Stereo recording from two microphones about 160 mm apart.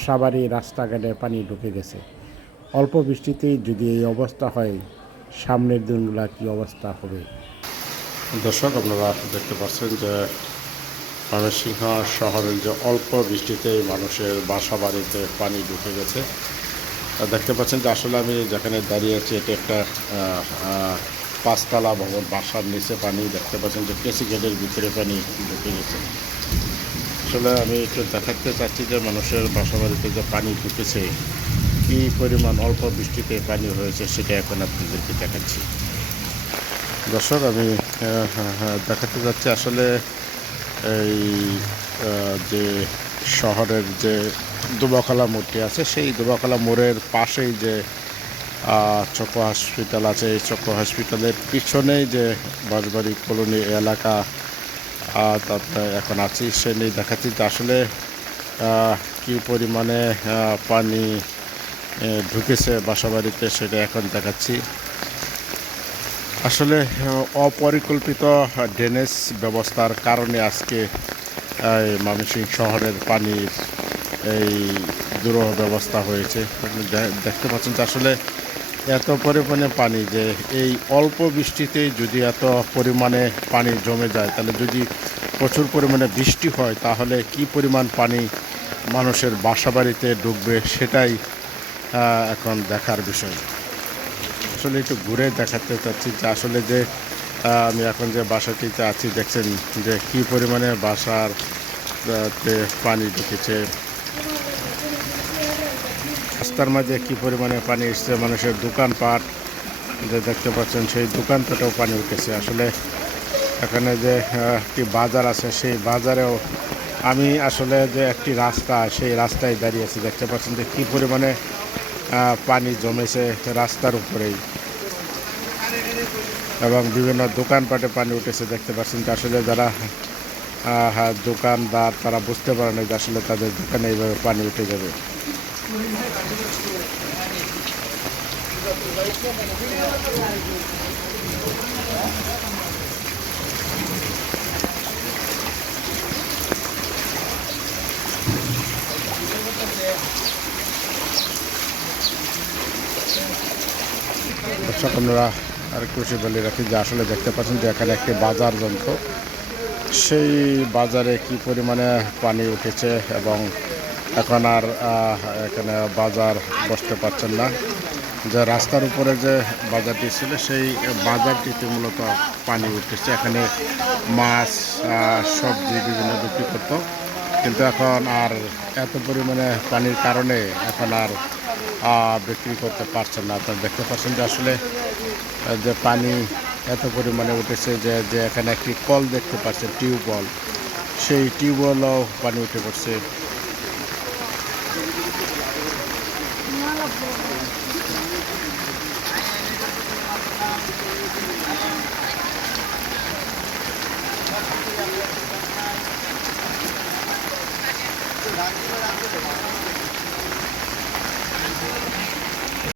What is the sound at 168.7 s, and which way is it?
Music, 10° left (ahead or behind).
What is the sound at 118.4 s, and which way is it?
Speech, 15° left (ahead or behind).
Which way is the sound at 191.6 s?
5° right (ahead or behind).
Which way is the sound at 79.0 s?
5° left (ahead or behind).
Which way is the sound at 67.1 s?
5° left (ahead or behind).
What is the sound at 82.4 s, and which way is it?
Speech, 5° left (ahead or behind).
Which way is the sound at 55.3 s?
10° left (ahead or behind).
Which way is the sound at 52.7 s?
5° left (ahead or behind).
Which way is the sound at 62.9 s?
25° left (ahead or behind).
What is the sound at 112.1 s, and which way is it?
Speech, 25° left (ahead or behind).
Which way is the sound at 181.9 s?
10° left (ahead or behind).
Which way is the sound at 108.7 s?
10° left (ahead or behind).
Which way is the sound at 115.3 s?
25° left (ahead or behind).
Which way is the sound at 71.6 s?
15° left (ahead or behind).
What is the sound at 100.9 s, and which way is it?
Speech, 5° left (ahead or behind).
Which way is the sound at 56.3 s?
20° left (ahead or behind).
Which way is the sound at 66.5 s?
20° left (ahead or behind).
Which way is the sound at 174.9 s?
5° left (ahead or behind).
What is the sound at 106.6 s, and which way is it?
Speech, centre (ahead or behind).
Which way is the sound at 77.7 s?
20° left (ahead or behind).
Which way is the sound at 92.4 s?
5° left (ahead or behind).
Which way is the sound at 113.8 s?
10° left (ahead or behind).